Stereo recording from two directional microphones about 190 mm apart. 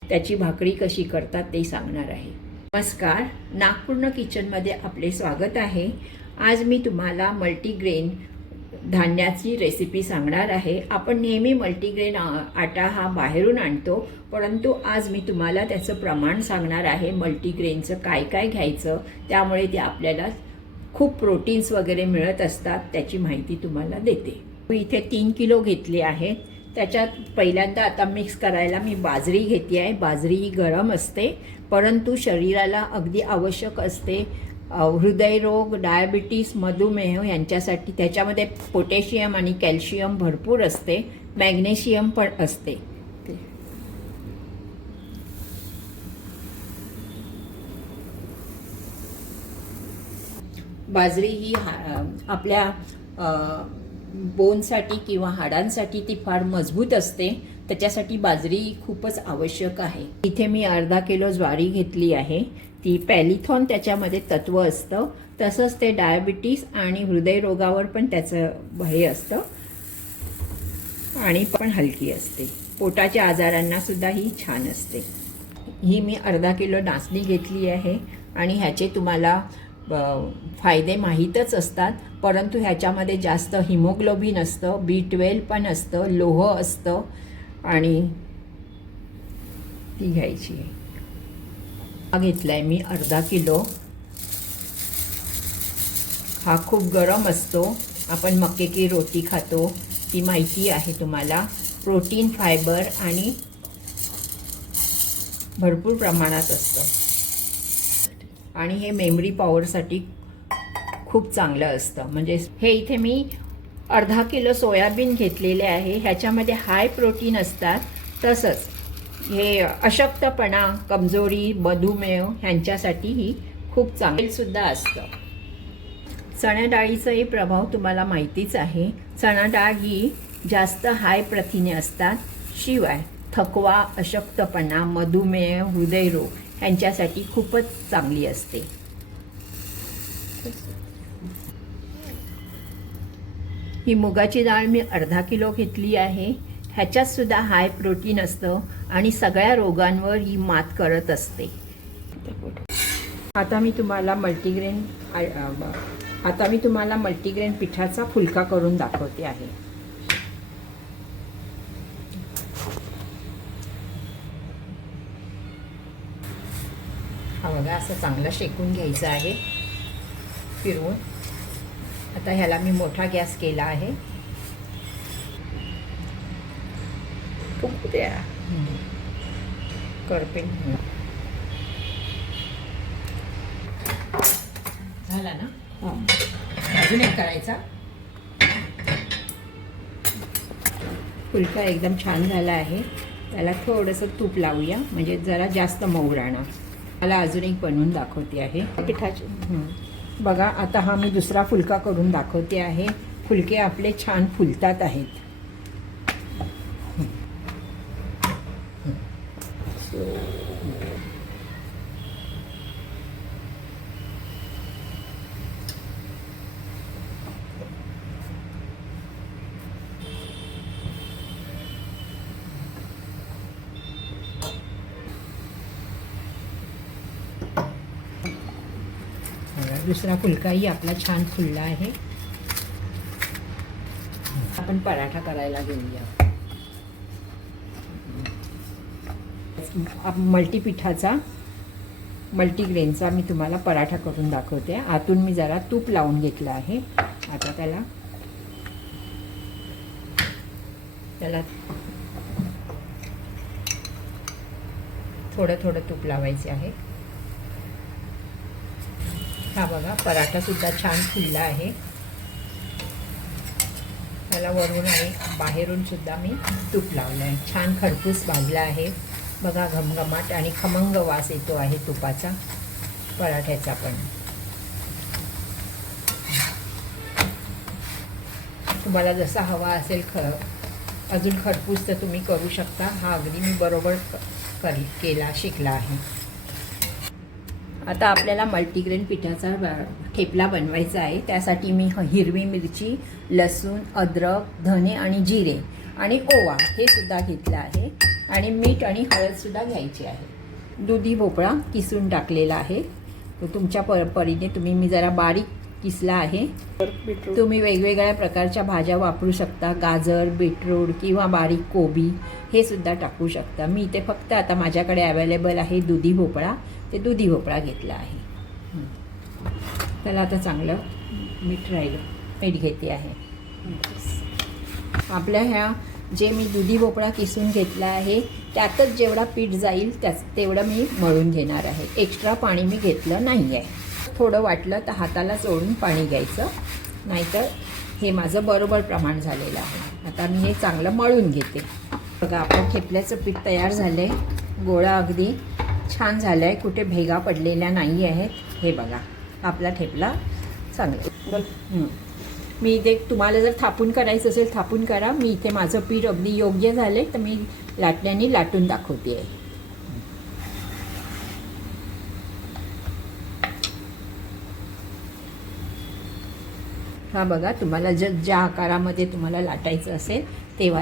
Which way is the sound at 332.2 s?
25° right (ahead or behind).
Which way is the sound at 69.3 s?
35° left (ahead or behind).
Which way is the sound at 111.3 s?
35° left (ahead or behind).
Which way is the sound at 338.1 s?
25° right (ahead or behind).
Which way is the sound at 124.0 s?
40° right (ahead or behind).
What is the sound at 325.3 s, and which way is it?
A woman's voice, 25° right (ahead or behind).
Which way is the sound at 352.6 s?
25° right (ahead or behind).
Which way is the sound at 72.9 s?
40° left (ahead or behind).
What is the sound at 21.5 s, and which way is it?
A woman's voice, 40° left (ahead or behind).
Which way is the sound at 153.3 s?
15° left (ahead or behind).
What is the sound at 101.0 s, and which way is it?
A woman's voice, 35° left (ahead or behind).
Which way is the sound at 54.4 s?
30° left (ahead or behind).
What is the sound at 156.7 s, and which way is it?
Speech, 15° left (ahead or behind).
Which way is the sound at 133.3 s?
45° right (ahead or behind).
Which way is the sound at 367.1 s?
20° right (ahead or behind).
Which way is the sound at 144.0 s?
50° right (ahead or behind).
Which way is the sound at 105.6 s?
40° left (ahead or behind).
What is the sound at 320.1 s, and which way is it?
A woman's voice, 35° left (ahead or behind).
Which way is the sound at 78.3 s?
40° left (ahead or behind).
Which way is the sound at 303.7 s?
25° left (ahead or behind).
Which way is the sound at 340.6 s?
25° right (ahead or behind).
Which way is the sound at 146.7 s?
50° right (ahead or behind).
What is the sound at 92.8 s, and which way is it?
A woman's voice, 40° left (ahead or behind).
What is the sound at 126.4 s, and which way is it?
Speech, 50° right (ahead or behind).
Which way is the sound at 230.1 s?
30° left (ahead or behind).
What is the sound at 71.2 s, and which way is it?
Speech, 40° left (ahead or behind).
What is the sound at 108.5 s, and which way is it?
A woman's voice, 40° left (ahead or behind).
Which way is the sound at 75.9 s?
35° left (ahead or behind).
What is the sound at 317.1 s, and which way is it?
Speech, 30° left (ahead or behind).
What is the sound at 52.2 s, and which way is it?
A woman's voice, 20° left (ahead or behind).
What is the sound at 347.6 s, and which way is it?
A woman's voice, 20° right (ahead or behind).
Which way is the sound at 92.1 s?
35° left (ahead or behind).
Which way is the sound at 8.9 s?
45° left (ahead or behind).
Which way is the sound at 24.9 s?
35° left (ahead or behind).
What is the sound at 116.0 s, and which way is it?
Speech, 45° right (ahead or behind).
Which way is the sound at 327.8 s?
25° right (ahead or behind).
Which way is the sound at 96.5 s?
40° left (ahead or behind).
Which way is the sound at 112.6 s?
50° right (ahead or behind).